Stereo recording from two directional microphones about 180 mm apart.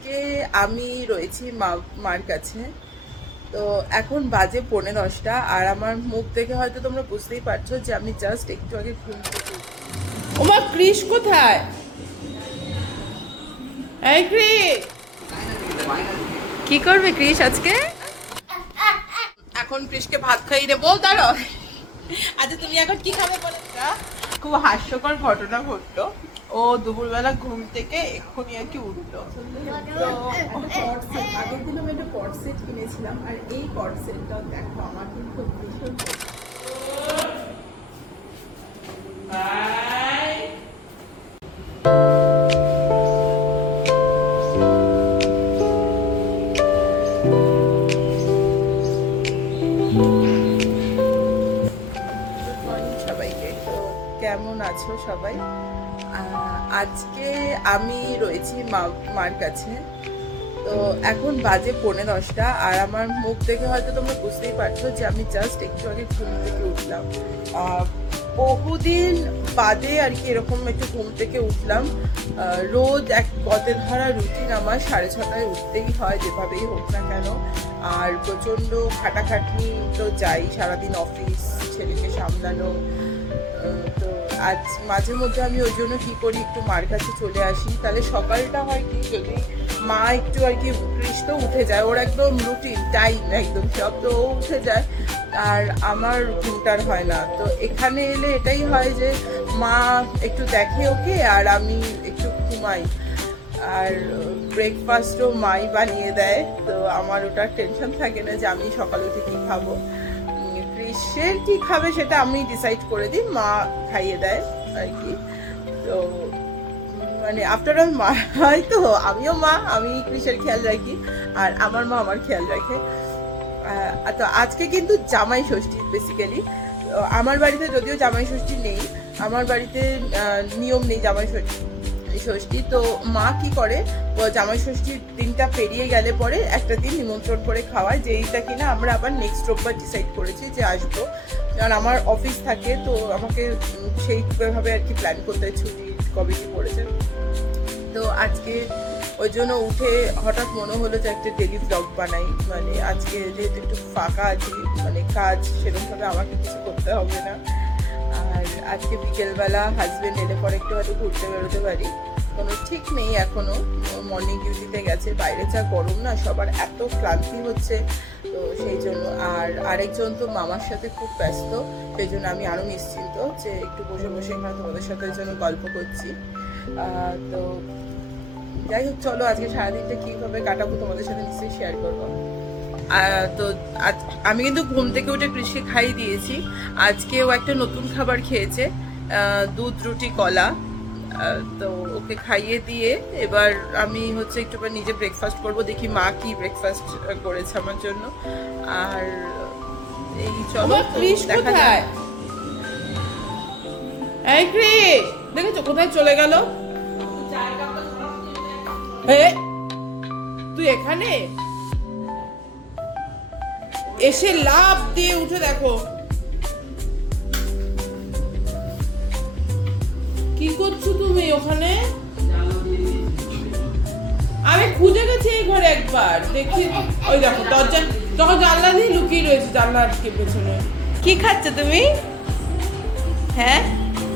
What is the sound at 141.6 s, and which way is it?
Music, 20° right (ahead or behind).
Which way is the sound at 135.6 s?
15° right (ahead or behind).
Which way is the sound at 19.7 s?
15° left (ahead or behind).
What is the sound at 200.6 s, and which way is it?
A woman's voice, 45° right (ahead or behind).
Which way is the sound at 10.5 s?
50° right (ahead or behind).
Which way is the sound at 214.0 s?
35° right (ahead or behind).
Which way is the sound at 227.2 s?
30° right (ahead or behind).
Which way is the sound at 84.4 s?
15° right (ahead or behind).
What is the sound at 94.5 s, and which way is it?
A woman's voice, 15° right (ahead or behind).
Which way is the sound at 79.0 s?
15° right (ahead or behind).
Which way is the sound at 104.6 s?
15° right (ahead or behind).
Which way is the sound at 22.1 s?
30° left (ahead or behind).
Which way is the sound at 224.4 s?
35° right (ahead or behind).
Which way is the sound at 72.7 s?
20° right (ahead or behind).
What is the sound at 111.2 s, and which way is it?
A woman's voice, 15° right (ahead or behind).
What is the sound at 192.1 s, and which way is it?
Speech, 10° right (ahead or behind).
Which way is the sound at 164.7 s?
15° right (ahead or behind).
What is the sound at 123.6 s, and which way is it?
Speech, 15° right (ahead or behind).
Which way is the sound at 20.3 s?
Centre (ahead or behind).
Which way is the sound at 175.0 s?
15° right (ahead or behind).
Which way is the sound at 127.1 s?
15° right (ahead or behind).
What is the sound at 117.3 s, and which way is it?
Speech, 15° right (ahead or behind).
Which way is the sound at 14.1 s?
70° right (ahead or behind).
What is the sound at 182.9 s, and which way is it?
Speech, 5° right (ahead or behind).